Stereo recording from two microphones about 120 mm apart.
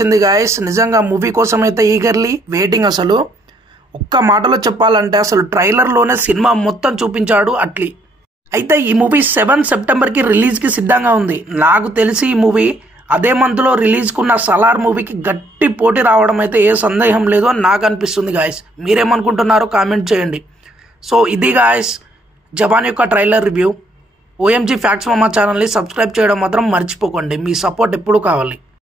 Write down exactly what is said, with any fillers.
Guys నిజంగా movie కోసం అయితే ఈగర్లీ వెయిటింగ్. అసలు ఒక్క మాటలో చెప్పాలంటే అసలు ట్రైలర్లోనే సినిమా మొత్తం చూపించాడు అట్లీ. అయితే ఈ మూవీ సెవెన్ సెప్టెంబర్కి రిలీజ్కి సిద్ధంగా ఉంది. నాకు తెలిసి ఈ మూవీ అదే మంత్లో రిలీజ్కున్న సలార్ మూవీకి గట్టి పోటీ రావడం అయితే ఏ సందేహం లేదు అని నాకు అనిపిస్తుంది గాయస్. మీరేమనుకుంటున్నారో కామెంట్ చేయండి. సో ఇది గాయస్ జవాన్ యొక్క ట్రైలర్ రివ్యూ. ఓఎంజీ ఫ్యాక్ట్స్ మామా ఛానల్ని సబ్స్క్రైబ్ చేయడం మాత్రం మర్చిపోకండి. మీ సపోర్ట్ ఎప్పుడు కావాలి.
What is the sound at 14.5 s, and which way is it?
A man's voice, 15° right (ahead or behind).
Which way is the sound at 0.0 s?
25° right (ahead or behind).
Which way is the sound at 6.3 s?
Centre (ahead or behind).